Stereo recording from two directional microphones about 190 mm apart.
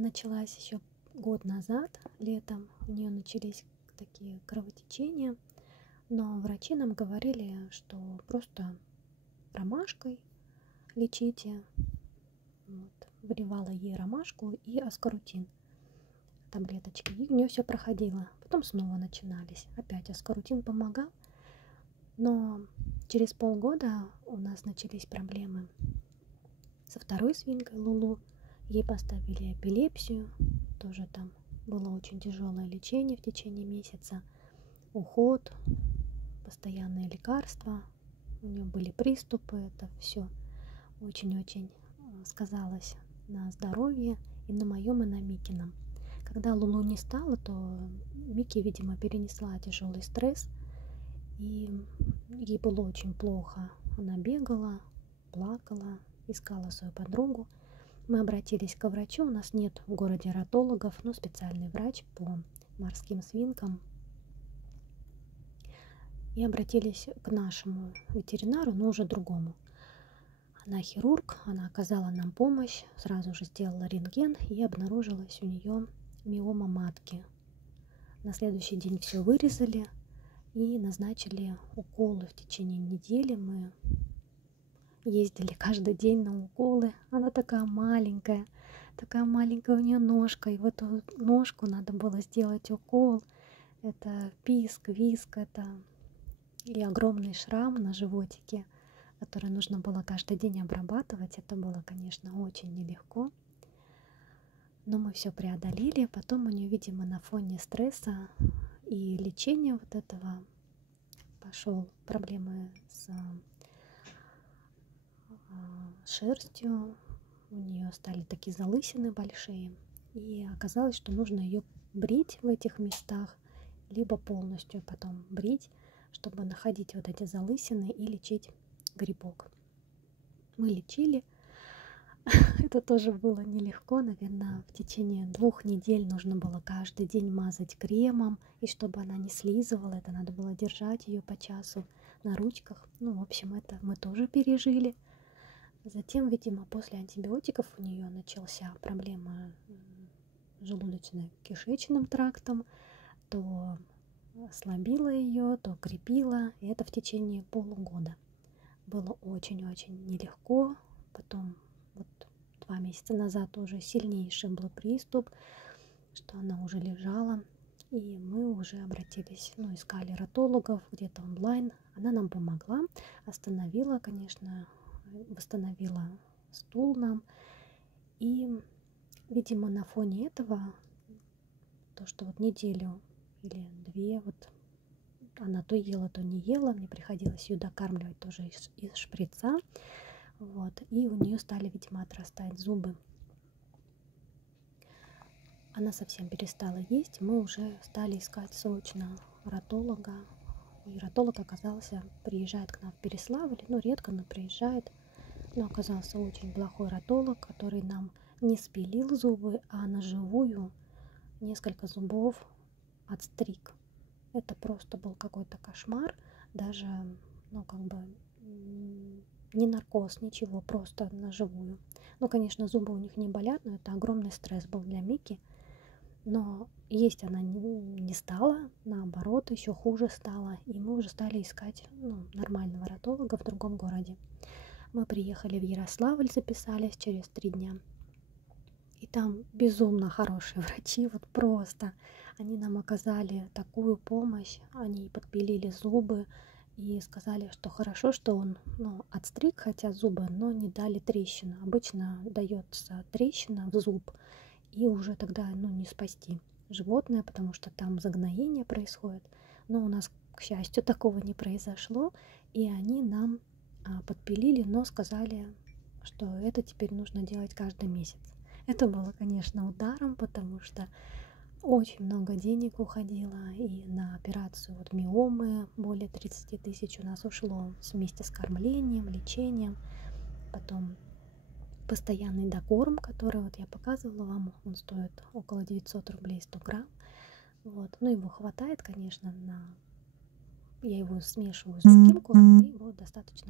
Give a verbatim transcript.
началась еще год назад, летом. У нее начались такие кровотечения, но врачи нам говорили, что просто ромашкой лечите. Вот. Выливала ей ромашку и аскорутин, таблеточки, и у нее все проходило. Потом снова начинались. Опять аскорутин помогал, но через полгода у нас начались проблемы со второй свинкой Лулу. Ей поставили эпилепсию, тоже там было очень тяжелое лечение в течение месяца, уход, постоянные лекарства, у нее были приступы, это все очень-очень сказалось на здоровье и на моем, и на Микином. Когда Лулу не стало, то Мики, видимо, перенесла тяжелый стресс, и ей было очень плохо. Она бегала, плакала, искала свою подругу. Мы обратились к врачу, у нас нет в городе ратологов, но специальный врач по морским свинкам. И обратились к нашему ветеринару, но уже другому. Она хирург, она оказала нам помощь, сразу же сделала рентген, и обнаружилась у нее миома матки. На следующий день все вырезали и назначили уколы в течение недели. Мы ездили каждый день на уколы. Она такая маленькая, такая маленькая у нее ножка, и в эту ножку надо было сделать укол. Это писк, виск, это и огромный шрам на животике, который нужно было каждый день обрабатывать. Это было, конечно, очень нелегко, но мы все преодолели. Потом у нее, видимо, на фоне стресса и лечения вот этого пошел проблемы с шерстью, у нее стали такие залысины большие, и оказалось, что нужно ее брить в этих местах, либо полностью потом брить, чтобы находить вот эти залысины и лечить грибок. Мы лечили, это тоже было нелегко, наверное, в течение двух недель нужно было каждый день мазать кремом, и чтобы она не слизывала, это надо было держать ее по часу на ручках. Ну, в общем, это мы тоже пережили. Затем, видимо, после антибиотиков у нее начался проблема с желудочно-кишечным трактом, то слабила ее, то крепила, и это в течение полугода. Было очень-очень нелегко. Потом вот два месяца назад уже сильнейший был приступ, что она уже лежала, и мы уже обратились, ну, искали ратологов где-то онлайн. Она нам помогла, остановила, конечно, восстановила стул нам, и, видимо, на фоне этого, то, что вот неделю или две, вот она то ела, то не ела, мне приходилось ее докармливать тоже из, из шприца, вот, и у нее стали, видимо, отрастать зубы. Она совсем перестала есть, мы уже стали искать срочно ратолога, и ратолог оказался, приезжает к нам в Переславль, ну, редко, но приезжает. Но оказался очень плохой ратолог, который нам не спилил зубы, а на живую несколько зубов отстриг. Это просто был какой-то кошмар. Даже, ну, как бы, не наркоз, ничего, просто на живую. Ну, конечно, зубы у них не болят, но это огромный стресс был для Мики. Но есть она не стала, наоборот, еще хуже стала. И мы уже стали искать, ну, нормального ратолога в другом городе. Мы приехали в Ярославль, записались через три дня. И там безумно хорошие врачи, вот просто. Они нам оказали такую помощь, они подпилили зубы и сказали, что хорошо, что он, ну, отстриг, хотя зубы, но не дали трещину. Обычно дается трещина в зуб, и уже тогда, ну, не спасти животное, потому что там загноение происходит. Но у нас, к счастью, такого не произошло, и они нам подпилили, но сказали, что это теперь нужно делать каждый месяц. Это было, конечно, ударом, потому что очень много денег уходило, и на операцию вот миомы более тридцати тысяч у нас ушло вместе с кормлением, лечением, потом постоянный докорм, который вот я показывала вам, он стоит около девятьсот рублей сто грамм. Вот. Ну, его хватает, конечно, на... я его смешиваю с другим кормом, и его достаточно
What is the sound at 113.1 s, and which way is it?
Whispering, 40° right (ahead or behind).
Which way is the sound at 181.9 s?
40° right (ahead or behind).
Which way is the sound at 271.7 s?
40° right (ahead or behind).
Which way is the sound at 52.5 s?
40° right (ahead or behind).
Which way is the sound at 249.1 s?
45° right (ahead or behind).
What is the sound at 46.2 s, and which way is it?
Speech, 45° right (ahead or behind).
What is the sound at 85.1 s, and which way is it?
A woman's voice, 40° right (ahead or behind).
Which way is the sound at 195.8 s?
40° right (ahead or behind).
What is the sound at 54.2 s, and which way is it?
Speech, 45° right (ahead or behind).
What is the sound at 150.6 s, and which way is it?
Speech, 35° right (ahead or behind).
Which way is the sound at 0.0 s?
40° right (ahead or behind).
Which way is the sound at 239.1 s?
40° right (ahead or behind).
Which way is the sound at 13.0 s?
40° right (ahead or behind).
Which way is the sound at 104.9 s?
40° right (ahead or behind).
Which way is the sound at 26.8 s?
40° right (ahead or behind).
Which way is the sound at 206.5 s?
40° right (ahead or behind).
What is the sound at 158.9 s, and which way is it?
Speech, 35° right (ahead or behind).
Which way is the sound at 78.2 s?
40° right (ahead or behind).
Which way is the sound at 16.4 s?
40° right (ahead or behind).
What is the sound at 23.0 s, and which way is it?
Speech, 40° right (ahead or behind).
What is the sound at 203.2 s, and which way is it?
Speech, 40° right (ahead or behind).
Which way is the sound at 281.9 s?
40° right (ahead or behind).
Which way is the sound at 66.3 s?
45° right (ahead or behind).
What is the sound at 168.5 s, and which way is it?
Speech, 40° right (ahead or behind).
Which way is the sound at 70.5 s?
45° right (ahead or behind).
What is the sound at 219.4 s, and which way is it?
Speech, 40° right (ahead or behind).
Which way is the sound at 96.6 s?
40° right (ahead or behind).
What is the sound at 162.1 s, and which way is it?
Speech, 40° right (ahead or behind).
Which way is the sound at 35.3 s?
40° right (ahead or behind).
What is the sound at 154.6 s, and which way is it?
Speech, 35° right (ahead or behind).